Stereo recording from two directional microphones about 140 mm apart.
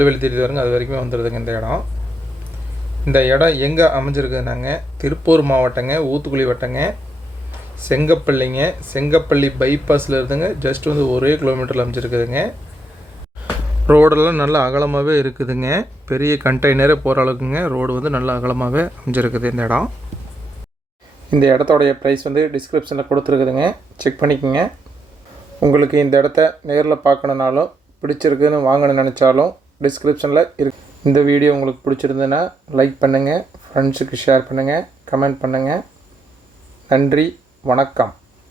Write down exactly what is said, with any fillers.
வெளி தெரியுது வருங்க, அது வரைக்குமே வந்துடுதுங்க இந்த இடம். இந்த இடம் எங்கே அமைஞ்சிருக்குதுனாங்க, திருப்பூர் மாவட்டங்க, ஊத்துக்குளி வட்டங்க, செங்கப்பள்ளிங்க. செங்கப்பள்ளி பைபாஸில் இருந்துங்க ஜஸ்ட் வந்து ஒரே கிலோமீட்டரில் அமைஞ்சிருக்குதுங்க. ரோடெல்லாம் நல்லா அகலமாகவே இருக்குதுங்க. பெரிய கண்டெய்னரே போகிற அளவுக்குங்க ரோடு வந்து நல்லா அகலமாகவே அமைஞ்சிருக்குது இந்த இடம். இந்த இடத்தோடைய ப்ரைஸ் வந்து டிஸ்கிரிப்ஷனில் கொடுத்துருக்குதுங்க, செக் பண்ணிக்கோங்க. உங்களுக்கு இந்த இடத்த நேரில் பார்க்கணுன்னாலும் பிடிச்சிருக்குன்னு வாங்கணும்னு நினச்சாலும் டிஸ்கிரிப்ஷனில் இருக்கு. இந்த வீடியோ உங்களுக்கு பிடிச்சிருந்துன்னா லைக் பண்ணுங்கள், ஃப்ரெண்ட்ஸுக்கு ஷேர் பண்ணுங்கள், கமெண்ட் பண்ணுங்கள். நன்றி, வணக்கம்.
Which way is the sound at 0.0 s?
15° right (ahead or behind).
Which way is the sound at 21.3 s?
35° right (ahead or behind).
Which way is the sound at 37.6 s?
35° right (ahead or behind).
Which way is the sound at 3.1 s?
15° right (ahead or behind).